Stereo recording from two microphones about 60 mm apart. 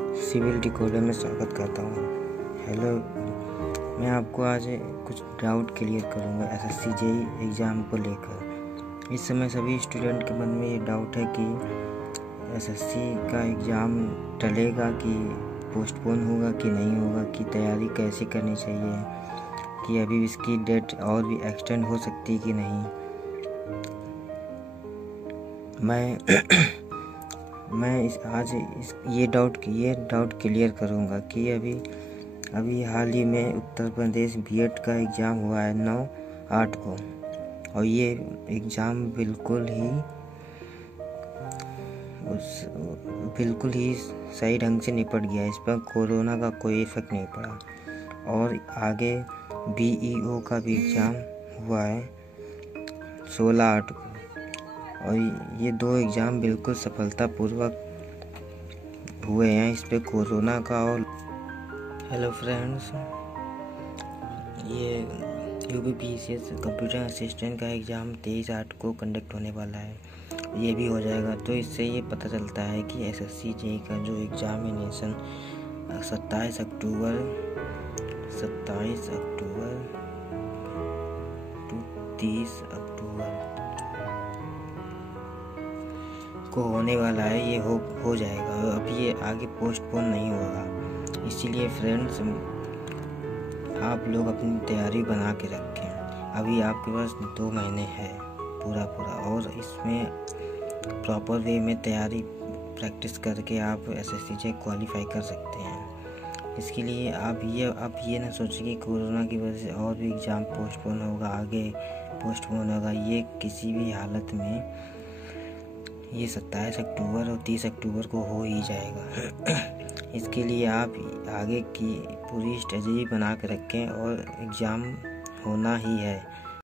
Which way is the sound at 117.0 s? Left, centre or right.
Right.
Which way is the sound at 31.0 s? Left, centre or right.
Centre.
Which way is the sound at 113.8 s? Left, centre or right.
Right.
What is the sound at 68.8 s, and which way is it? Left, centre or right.
Speech, right.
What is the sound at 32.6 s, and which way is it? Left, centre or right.
Speech, left.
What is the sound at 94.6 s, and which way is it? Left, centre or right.
Speech, right.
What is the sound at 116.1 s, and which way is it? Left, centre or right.
Speech, right.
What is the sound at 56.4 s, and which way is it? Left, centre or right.
Speech, right.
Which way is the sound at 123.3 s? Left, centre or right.
Right.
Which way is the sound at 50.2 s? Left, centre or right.
Centre.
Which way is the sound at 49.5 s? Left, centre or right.
Centre.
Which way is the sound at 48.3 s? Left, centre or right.
Left.